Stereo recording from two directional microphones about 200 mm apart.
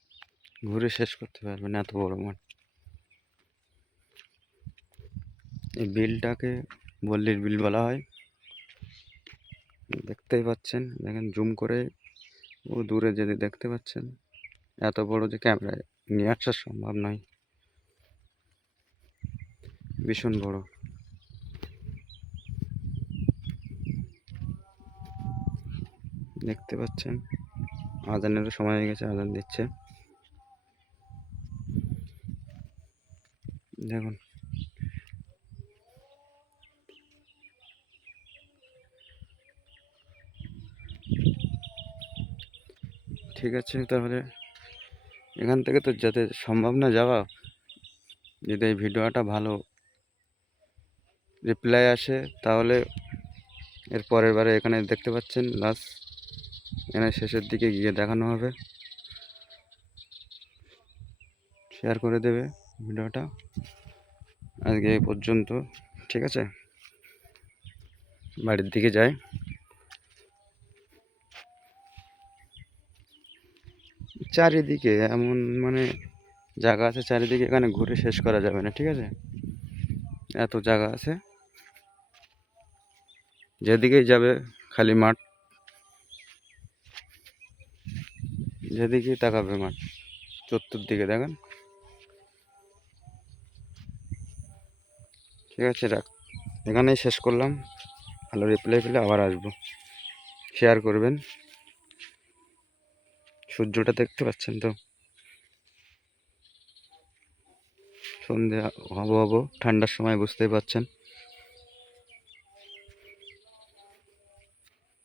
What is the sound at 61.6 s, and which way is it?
Speech, centre (ahead or behind).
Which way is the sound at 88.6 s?
Centre (ahead or behind).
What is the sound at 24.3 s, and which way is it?
Bird, 10° right (ahead or behind).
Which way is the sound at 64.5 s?
Centre (ahead or behind).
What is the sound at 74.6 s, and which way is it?
Speech, 15° right (ahead or behind).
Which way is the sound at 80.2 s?
5° left (ahead or behind).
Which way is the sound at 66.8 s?
15° right (ahead or behind).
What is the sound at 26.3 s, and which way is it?
Speech, centre (ahead or behind).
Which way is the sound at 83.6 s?
5° left (ahead or behind).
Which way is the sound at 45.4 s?
Centre (ahead or behind).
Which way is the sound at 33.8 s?
Centre (ahead or behind).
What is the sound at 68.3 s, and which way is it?
Speech, 5° left (ahead or behind).